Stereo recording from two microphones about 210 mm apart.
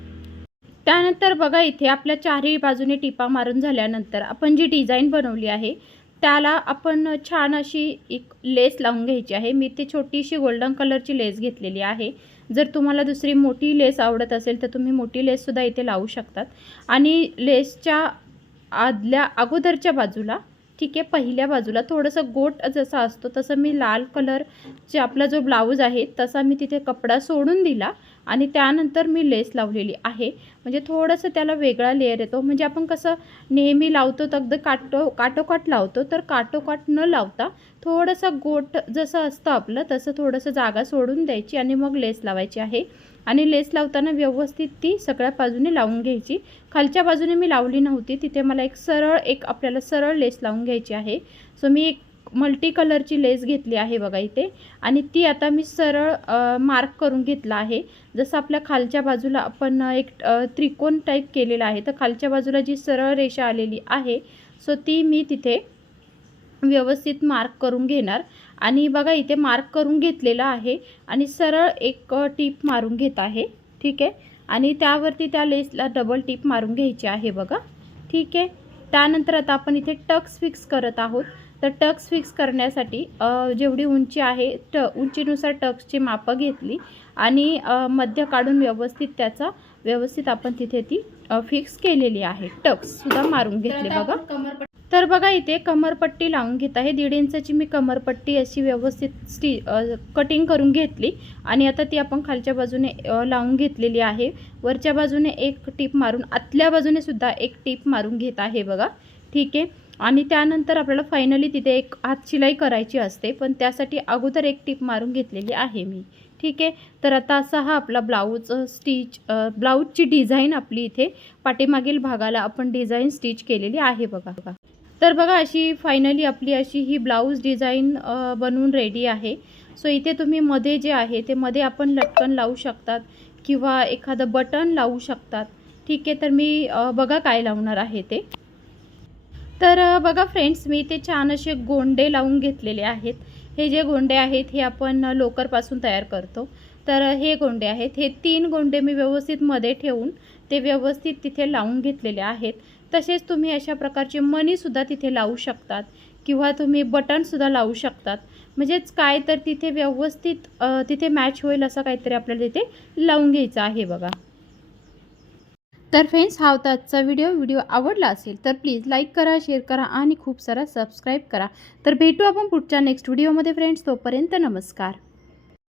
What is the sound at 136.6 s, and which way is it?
A woman's voice, centre (ahead or behind).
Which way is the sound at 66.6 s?
5° left (ahead or behind).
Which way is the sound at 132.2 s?
Centre (ahead or behind).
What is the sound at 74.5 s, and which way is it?
A woman's voice, 10° left (ahead or behind).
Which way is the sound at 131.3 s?
Centre (ahead or behind).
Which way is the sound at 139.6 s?
Centre (ahead or behind).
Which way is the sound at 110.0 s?
5° left (ahead or behind).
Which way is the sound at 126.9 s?
Centre (ahead or behind).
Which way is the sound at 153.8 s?
Centre (ahead or behind).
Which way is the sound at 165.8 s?
20° left (ahead or behind).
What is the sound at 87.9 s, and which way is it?
A woman's voice, 10° left (ahead or behind).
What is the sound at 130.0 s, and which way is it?
A woman's voice, centre (ahead or behind).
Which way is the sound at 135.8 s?
30° right (ahead or behind).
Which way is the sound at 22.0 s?
5° left (ahead or behind).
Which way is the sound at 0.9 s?
5° left (ahead or behind).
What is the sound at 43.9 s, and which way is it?
A woman's voice, 5° left (ahead or behind).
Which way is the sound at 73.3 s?
35° left (ahead or behind).